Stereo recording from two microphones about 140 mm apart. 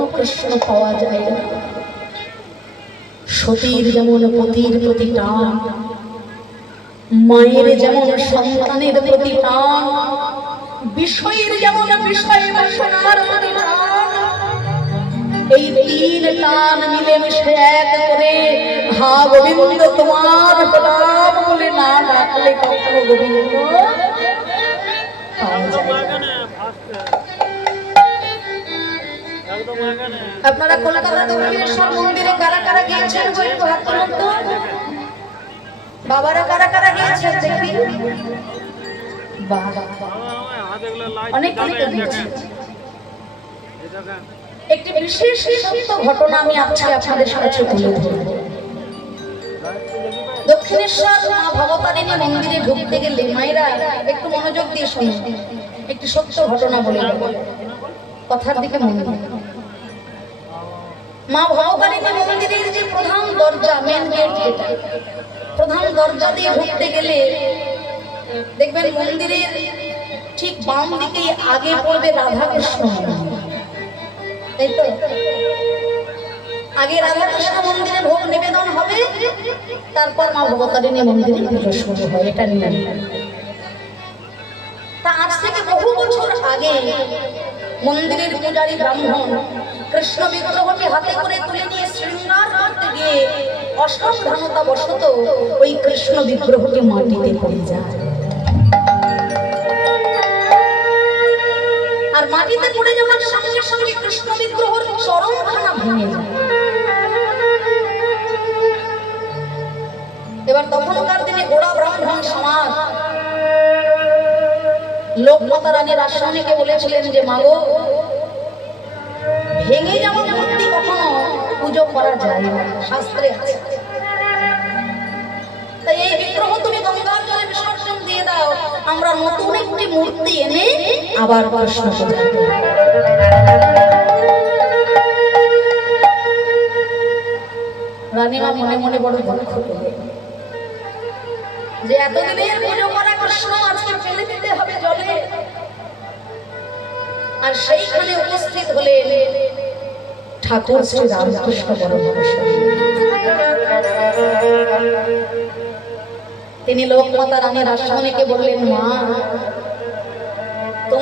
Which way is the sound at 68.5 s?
35° right (ahead or behind).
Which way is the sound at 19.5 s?
35° right (ahead or behind).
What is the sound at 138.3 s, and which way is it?
A woman's voice, 35° right (ahead or behind).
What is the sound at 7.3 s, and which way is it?
A man's voice, 35° right (ahead or behind).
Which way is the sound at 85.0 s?
35° right (ahead or behind).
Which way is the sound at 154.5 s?
55° left (ahead or behind).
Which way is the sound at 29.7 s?
20° right (ahead or behind).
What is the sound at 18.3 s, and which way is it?
Female singing, 30° right (ahead or behind).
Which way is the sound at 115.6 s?
35° right (ahead or behind).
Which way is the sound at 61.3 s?
35° right (ahead or behind).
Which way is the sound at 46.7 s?
35° right (ahead or behind).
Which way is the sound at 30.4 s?
35° right (ahead or behind).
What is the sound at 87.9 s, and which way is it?
A man's voice, 35° right (ahead or behind).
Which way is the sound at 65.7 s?
35° right (ahead or behind).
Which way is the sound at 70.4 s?
35° right (ahead or behind).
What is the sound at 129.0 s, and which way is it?
A woman's voice, 35° right (ahead or behind).